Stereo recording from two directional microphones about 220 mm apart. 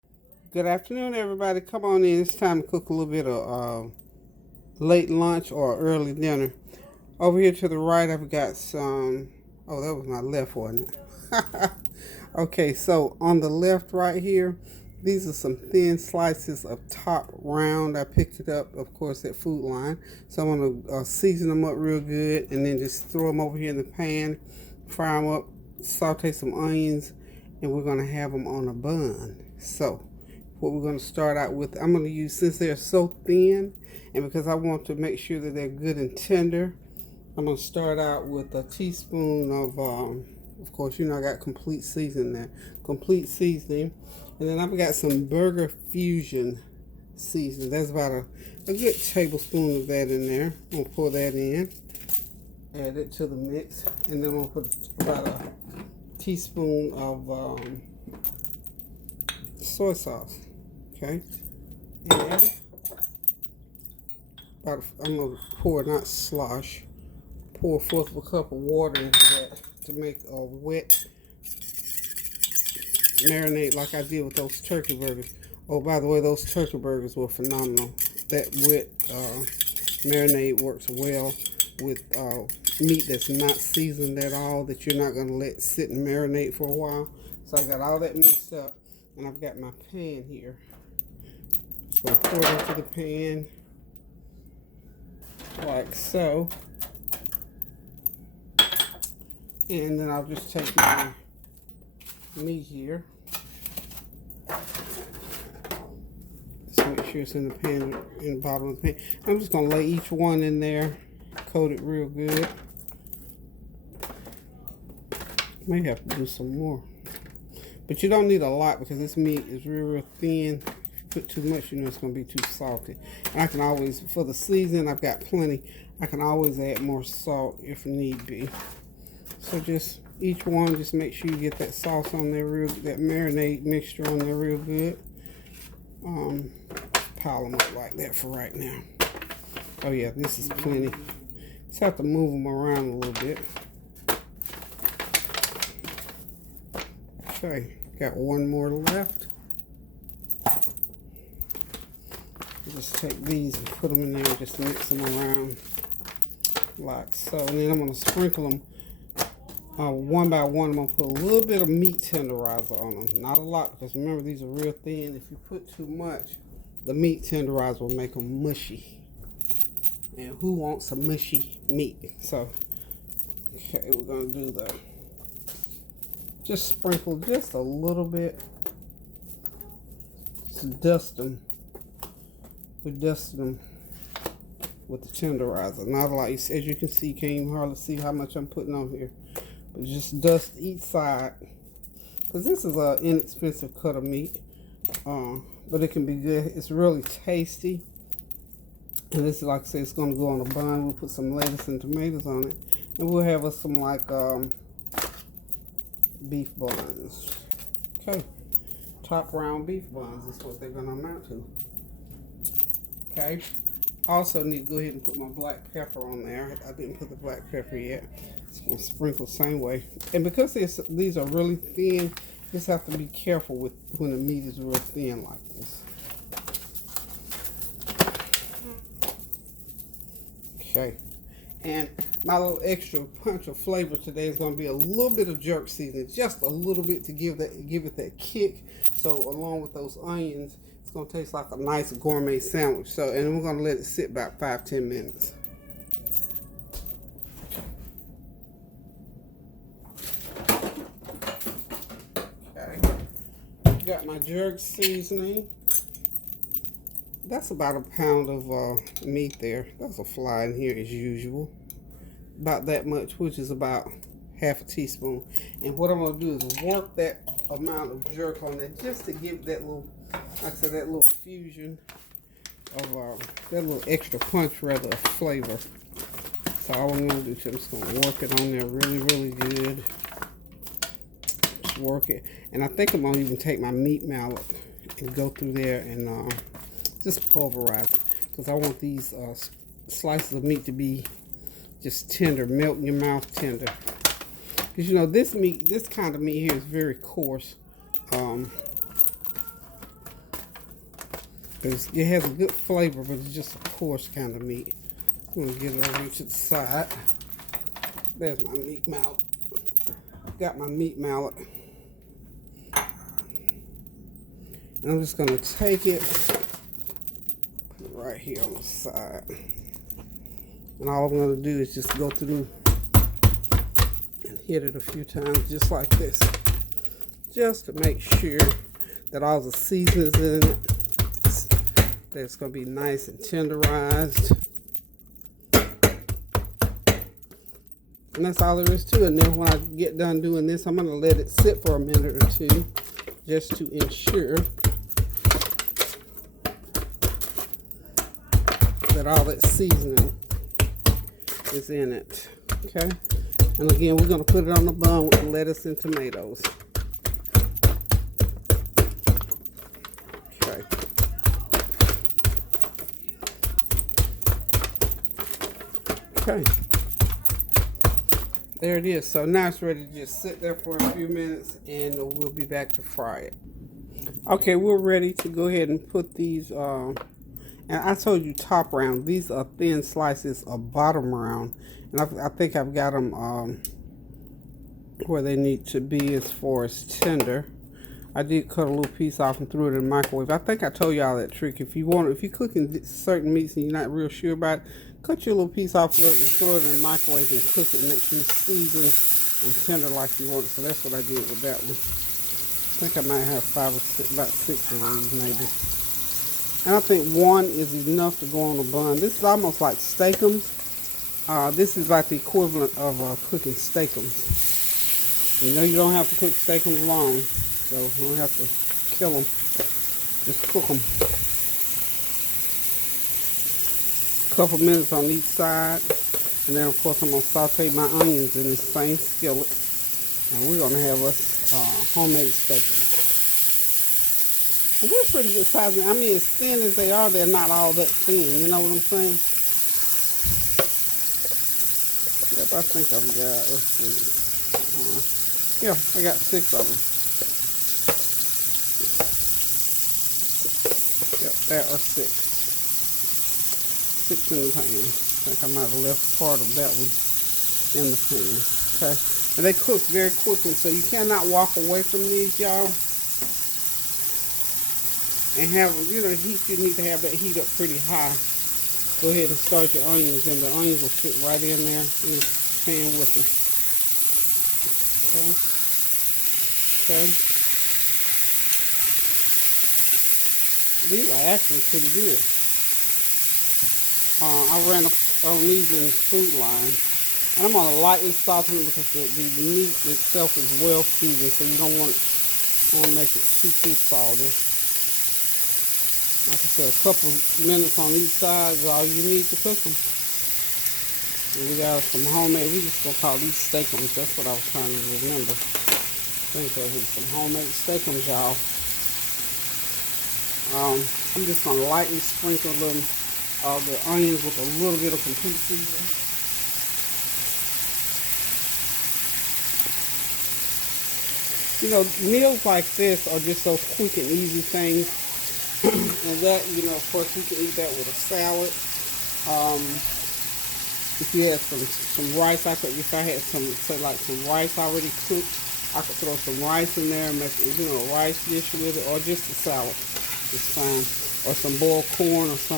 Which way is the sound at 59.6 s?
35° left (ahead or behind).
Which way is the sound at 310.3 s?
30° right (ahead or behind).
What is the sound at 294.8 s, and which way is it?
Speech, 40° left (ahead or behind).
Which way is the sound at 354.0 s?
15° right (ahead or behind).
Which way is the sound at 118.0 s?
40° left (ahead or behind).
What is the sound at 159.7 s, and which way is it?
Speech, 50° left (ahead or behind).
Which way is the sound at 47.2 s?
20° left (ahead or behind).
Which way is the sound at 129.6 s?
40° left (ahead or behind).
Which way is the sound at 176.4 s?
30° left (ahead or behind).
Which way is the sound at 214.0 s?
50° left (ahead or behind).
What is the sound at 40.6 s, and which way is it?
Speech, 15° left (ahead or behind).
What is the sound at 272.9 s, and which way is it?
Speech, 45° left (ahead or behind).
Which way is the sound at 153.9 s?
35° left (ahead or behind).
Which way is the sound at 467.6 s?
40° left (ahead or behind).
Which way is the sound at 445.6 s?
10° left (ahead or behind).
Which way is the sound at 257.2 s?
35° left (ahead or behind).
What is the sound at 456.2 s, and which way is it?
Speech, 5° left (ahead or behind).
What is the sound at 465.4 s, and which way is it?
Speech, 45° left (ahead or behind).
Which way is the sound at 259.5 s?
45° left (ahead or behind).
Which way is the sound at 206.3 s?
35° left (ahead or behind).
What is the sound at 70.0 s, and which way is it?
Speech, 45° left (ahead or behind).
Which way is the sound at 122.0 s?
40° left (ahead or behind).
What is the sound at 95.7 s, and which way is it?
Speech, 40° left (ahead or behind).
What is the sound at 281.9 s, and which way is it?
Speech, 40° left (ahead or behind).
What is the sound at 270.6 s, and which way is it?
Speech, 45° left (ahead or behind).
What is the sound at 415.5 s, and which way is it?
Speech, 25° left (ahead or behind).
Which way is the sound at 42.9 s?
25° left (ahead or behind).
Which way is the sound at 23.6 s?
10° left (ahead or behind).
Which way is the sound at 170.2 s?
5° right (ahead or behind).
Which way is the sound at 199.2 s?
30° left (ahead or behind).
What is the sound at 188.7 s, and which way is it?
Speech, 35° left (ahead or behind).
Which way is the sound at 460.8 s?
20° left (ahead or behind).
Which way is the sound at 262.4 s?
35° left (ahead or behind).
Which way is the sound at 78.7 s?
35° left (ahead or behind).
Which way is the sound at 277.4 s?
45° left (ahead or behind).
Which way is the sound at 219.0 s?
40° left (ahead or behind).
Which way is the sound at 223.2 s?
35° left (ahead or behind).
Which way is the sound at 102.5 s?
50° left (ahead or behind).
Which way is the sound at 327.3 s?
10° right (ahead or behind).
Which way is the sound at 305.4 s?
40° left (ahead or behind).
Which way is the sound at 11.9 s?
15° right (ahead or behind).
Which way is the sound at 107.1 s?
40° left (ahead or behind).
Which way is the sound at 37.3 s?
30° left (ahead or behind).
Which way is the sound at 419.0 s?
25° left (ahead or behind).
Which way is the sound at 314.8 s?
25° right (ahead or behind).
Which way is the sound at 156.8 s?
40° left (ahead or behind).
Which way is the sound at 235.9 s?
30° left (ahead or behind).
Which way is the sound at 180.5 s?
30° left (ahead or behind).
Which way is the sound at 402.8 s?
15° left (ahead or behind).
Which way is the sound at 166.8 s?
40° left (ahead or behind).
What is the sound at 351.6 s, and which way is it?
Speech, 10° right (ahead or behind).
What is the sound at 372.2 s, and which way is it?
Speech, 5° right (ahead or behind).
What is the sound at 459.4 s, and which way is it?
Speech, centre (ahead or behind).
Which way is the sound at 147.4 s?
45° left (ahead or behind).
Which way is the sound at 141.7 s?
40° left (ahead or behind).